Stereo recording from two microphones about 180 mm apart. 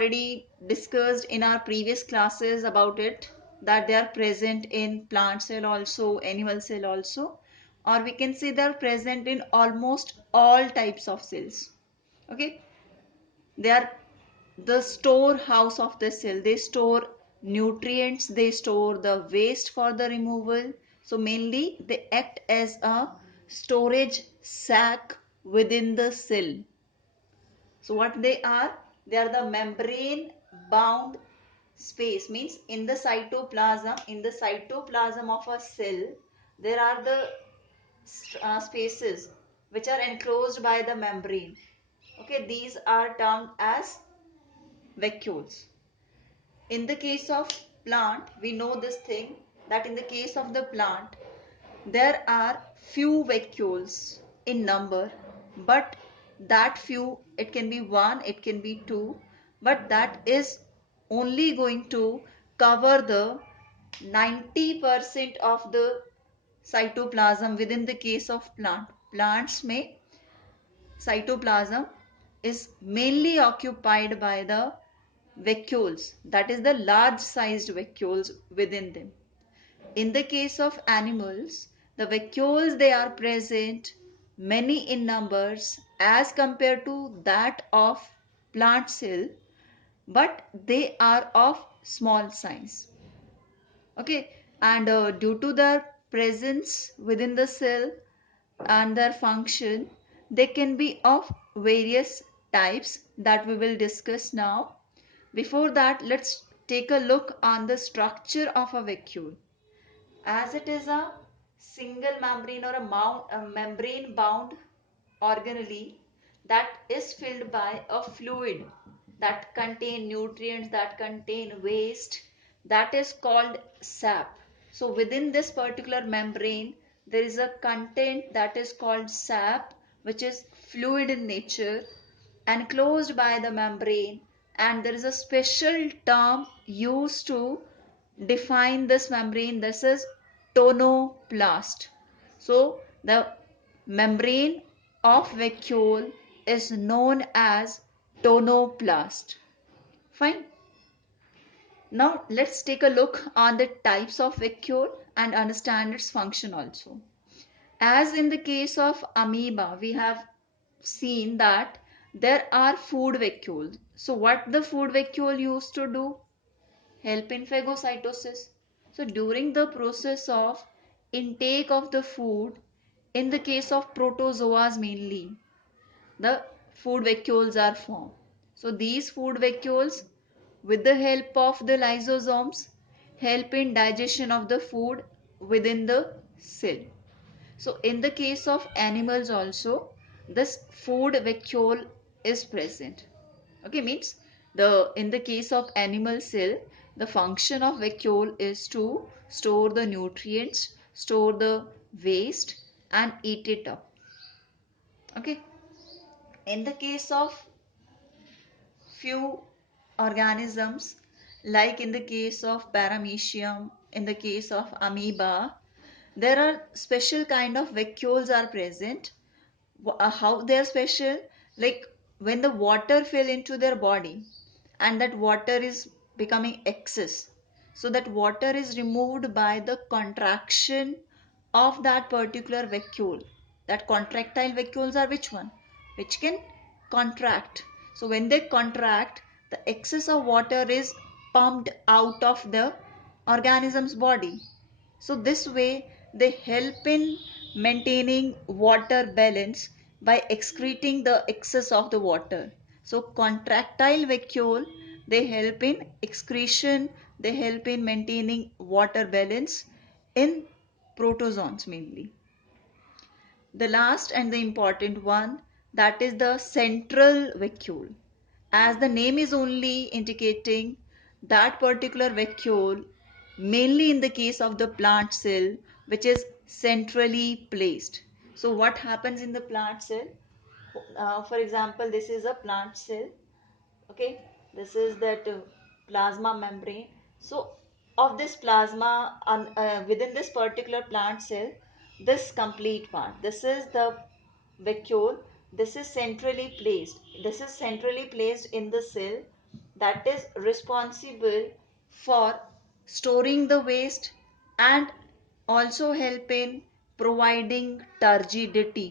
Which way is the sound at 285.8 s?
40° left (ahead or behind).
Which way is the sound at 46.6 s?
60° left (ahead or behind).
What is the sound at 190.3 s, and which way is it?
Speech, 55° left (ahead or behind).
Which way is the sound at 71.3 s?
60° left (ahead or behind).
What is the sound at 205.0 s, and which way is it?
A woman's voice, 55° left (ahead or behind).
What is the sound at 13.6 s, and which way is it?
A woman's voice, 55° left (ahead or behind).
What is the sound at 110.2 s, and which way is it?
A woman's voice, 60° left (ahead or behind).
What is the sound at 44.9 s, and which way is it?
Speech, 55° left (ahead or behind).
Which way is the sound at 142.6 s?
55° left (ahead or behind).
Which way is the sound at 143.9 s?
55° left (ahead or behind).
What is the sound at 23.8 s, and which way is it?
A woman's voice, 50° left (ahead or behind).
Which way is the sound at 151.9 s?
60° left (ahead or behind).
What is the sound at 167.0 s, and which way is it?
A woman's voice, 55° left (ahead or behind).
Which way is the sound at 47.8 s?
60° left (ahead or behind).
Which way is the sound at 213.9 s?
55° left (ahead or behind).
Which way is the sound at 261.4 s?
55° left (ahead or behind).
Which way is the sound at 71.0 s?
55° left (ahead or behind).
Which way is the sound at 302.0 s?
50° left (ahead or behind).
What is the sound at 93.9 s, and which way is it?
A woman's voice, 55° left (ahead or behind).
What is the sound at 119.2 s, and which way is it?
A woman's voice, 55° left (ahead or behind).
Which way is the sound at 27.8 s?
55° left (ahead or behind).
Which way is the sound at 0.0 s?
55° left (ahead or behind).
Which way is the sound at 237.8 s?
55° left (ahead or behind).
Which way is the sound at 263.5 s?
55° left (ahead or behind).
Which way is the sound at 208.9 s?
60° left (ahead or behind).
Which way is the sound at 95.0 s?
55° left (ahead or behind).